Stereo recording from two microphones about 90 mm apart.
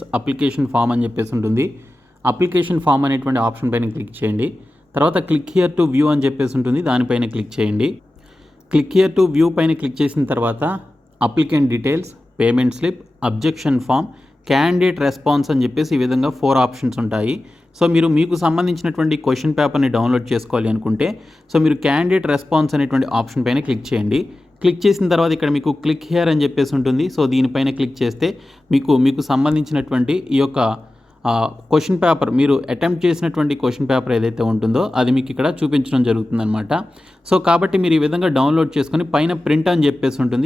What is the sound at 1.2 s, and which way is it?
Speech, 30° right (ahead or behind).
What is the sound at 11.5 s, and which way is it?
Speech, 30° right (ahead or behind).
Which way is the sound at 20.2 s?
5° right (ahead or behind).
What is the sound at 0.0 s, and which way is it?
Speech, 15° right (ahead or behind).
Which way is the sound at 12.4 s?
10° right (ahead or behind).